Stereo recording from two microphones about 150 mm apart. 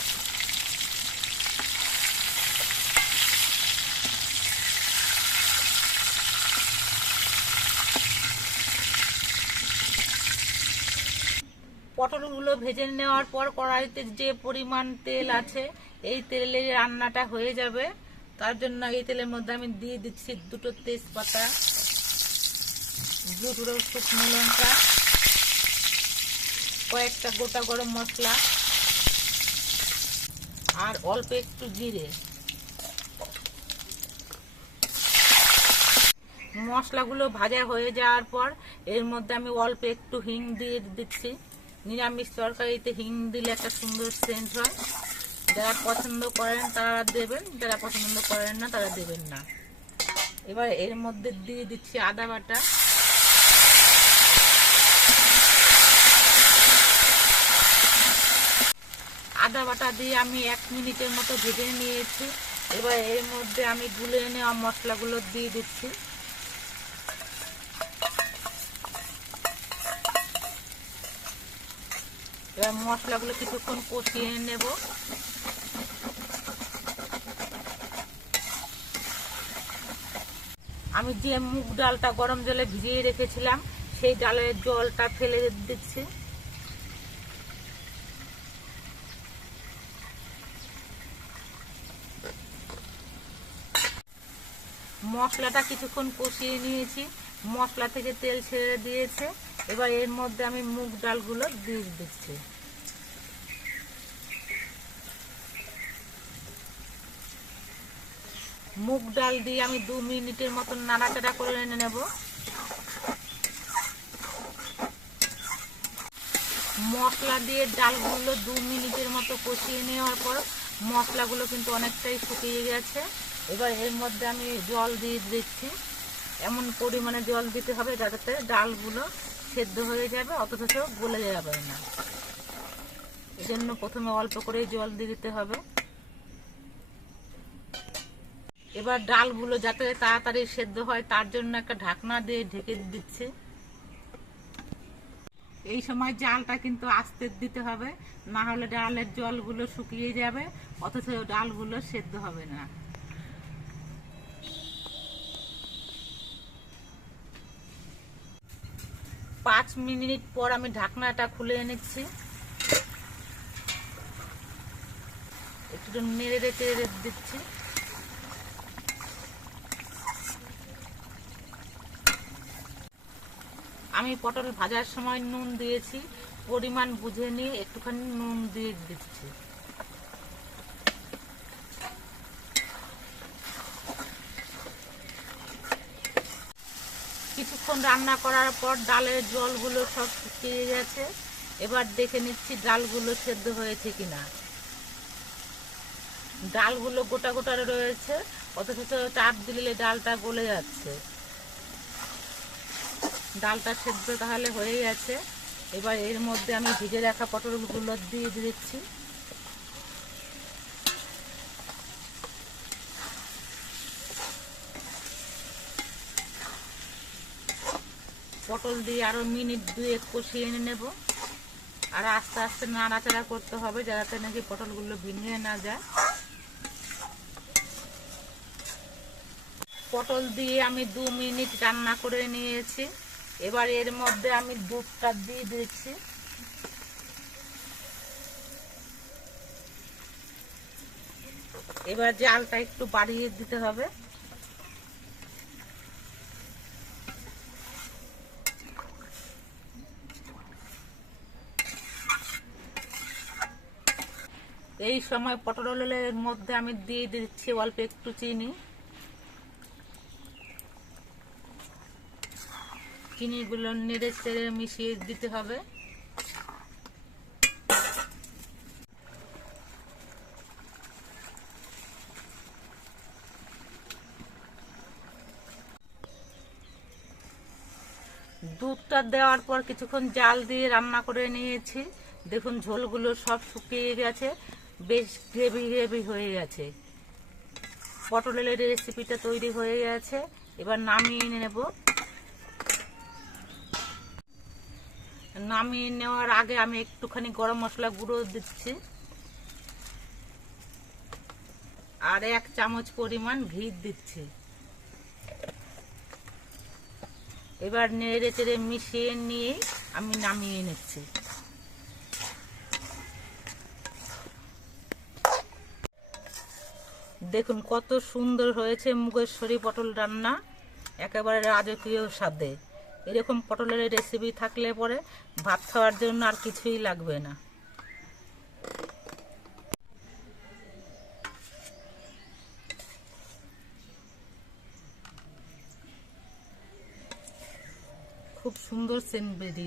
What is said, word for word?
পটলগুলো ভেজে নেওয়ার পর কড়াইতে যে পরিমাণ তেল আছে এই তেলে রান্নাটা হয়ে যাবে। তার জন্য এই তেলের মধ্যে আমি দিয়ে দিচ্ছি দুটো তেজপাতা, দুটো শুকনো লঙ্কা, কয়েকটা গোটা গরম মশলা আর অল্প একটু জিরে। মশলাগুলো ভাজা হয়ে যাওয়ার পর এর মধ্যে আমি অল্প একটু হিং দিয়ে দিচ্ছি। নিরামিষ তরকারিতে হিং দিলে একটা সুন্দর সেন্ট হয়। যারা পছন্দ করেন তারা দেবেন, যারা পছন্দ করেন না তারা দেবেন না। এবার এর মধ্যে দিয়ে দিচ্ছি আদা বাটা, আদা বাটা দিয়ে আমি এক মিনিটের মতো ভেজে নিয়েছি। এবার এর মধ্যে আমি গুলে নেওয়া মশলাগুলো দিয়ে দিচ্ছি। এবার মশলাগুলো কিছুক্ষণ কষিয়ে নেব। আমি যে মুগ ডালটা গরম জলে ভিজিয়ে রেখেছিলাম সেই ডালের জলটা ফেলে দিচ্ছি। মশলাটা কিছুক্ষণ কষিয়ে নিয়েছি, মশলা থেকে তেল ছেড়ে দিয়েছে। এবার এর মধ্যে আমি মুগ ডালগুলো দিয়ে দিচ্ছি। মুগ ডাল দিয়ে আমি দু মিনিটের মতন নাড়াচাড়া করে এনে নেব। মশলা দিয়ে ডালগুলো দু মিনিটের মতো কষিয়ে নেওয়ার পর মশলাগুলো কিন্তু অনেকটাই শুকিয়ে গেছে। এবার এর মধ্যে আমি জল দিয়ে দিচ্ছি। এমন পরিমাণে জল দিতে হবে যাতে ডালগুলো সেদ্ধ হয়ে যাবে অথচ গলে যাবে না। এই জন্য প্রথমে অল্প করে জল দিয়ে দিতে হবে। এবার ডালগুলো যাতে তাড়াতাড়ি সেদ্ধ হয় তার জন্য একটা ঢাকনা দিয়ে ঢেকে দিচ্ছি। এই সময় জালটা কিন্তু আস্তে দিতে হবে, না হলে ডালের জলগুলো শুকিয়ে যাবে অথচ ডালগুলো সেদ্ধ হবে না। পাঁচ মিনিট পর আমি ঢাকনাটা খুলে এনেছি। একটু নেড়ে রেখে দিচ্ছি। আমি পটল ভাজার সময় নুন দিয়েছি, পরিমাণ বুঝে নিয়ে একটুখানি নুন দিয়ে দিচ্ছি। কিছুক্ষণ রান্না করার পর ডালের জলগুলো সব শুকিয়ে গেছে। এবার দেখে নিচ্ছি ডালগুলো সেদ্ধ হয়েছে কিনা। ডালগুলো গোটা গোটা রয়েছে, অথচ চাপ দিলে ডালটা গলে যাচ্ছে। ডালটা সেদ্ধ তাহলে হয়ে গেছে। এবার এর মধ্যে আমি ভিজে রাখা পটলগুলো দিয়ে দিচ্ছি। পটল দিয়ে আরো মিনিট দুয়েক কষিয়ে নেব, আর আস্তে আস্তে নাড়াচাড়া করতে হবে যাতে নাকি পটলগুলো ভেঙে না যায়। পটল দিয়ে আমি দু মিনিট রান্না করে নিয়েছি। এবার এর মধ্যে আমি দুধটা দিয়ে দিচ্ছি। এবার জালটা একটু বাড়িয়ে দিতে হবে। এই সময় পটলের মধ্যে আমি দিয়ে দিচ্ছি অল্প একটু চিনি। চিনিগুলো নেড়ে চেড়ে মিশিয়ে দিতে হবে। দুধটা দেওয়ার পর কিছুক্ষণ জাল দিয়ে রান্না করে নিয়েছি। দেখুন ঝোলগুলো সব শুকিয়ে গেছে, বেশ গ্রেভি গ্রেভি হয়ে গেছে। পটলের রেসিপিটা তৈরি হয়ে গেছে। এবার নামিয়ে নেব। নামিয়ে নেওয়ার আগে আমি একটুখানি গরম মশলা গুঁড়ো দিচ্ছি, আর এক চামচ পরিমাণ ঘি দিচ্ছি। এবার নেড়ে চেড়ে মিশিয়ে নিয়ে আমি নামিয়ে নিচ্ছি। দেখুন কত সুন্দর হয়েছে মুগেশ্বরী পটল রান্না, একেবারে রাজকীয় স্বাদে। এরকম পটলের রেসিপি থাকলে পরে ভাত খাওয়ার জন্য আর কিছুই লাগবে না। খুব সুন্দর সেন্ট বেরিয়েছে।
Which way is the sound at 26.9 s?
10° left (ahead or behind).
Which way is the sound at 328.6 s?
Centre (ahead or behind).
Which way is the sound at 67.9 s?
15° left (ahead or behind).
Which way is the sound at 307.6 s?
10° left (ahead or behind).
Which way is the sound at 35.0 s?
15° left (ahead or behind).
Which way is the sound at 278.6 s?
10° left (ahead or behind).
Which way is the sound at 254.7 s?
10° left (ahead or behind).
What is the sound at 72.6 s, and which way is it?
Stir, centre (ahead or behind).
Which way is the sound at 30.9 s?
5° left (ahead or behind).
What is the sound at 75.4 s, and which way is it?
Steam, 5° left (ahead or behind).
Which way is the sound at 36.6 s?
10° left (ahead or behind).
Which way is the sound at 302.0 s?
5° left (ahead or behind).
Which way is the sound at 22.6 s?
20° left (ahead or behind).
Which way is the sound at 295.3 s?
10° left (ahead or behind).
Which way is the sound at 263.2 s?
5° left (ahead or behind).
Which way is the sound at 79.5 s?
5° left (ahead or behind).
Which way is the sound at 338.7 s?
20° left (ahead or behind).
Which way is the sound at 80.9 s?
15° left (ahead or behind).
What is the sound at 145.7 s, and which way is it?
Speech, 10° left (ahead or behind).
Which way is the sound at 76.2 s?
15° left (ahead or behind).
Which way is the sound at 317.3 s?
5° left (ahead or behind).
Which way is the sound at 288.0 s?
10° left (ahead or behind).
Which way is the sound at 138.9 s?
Centre (ahead or behind).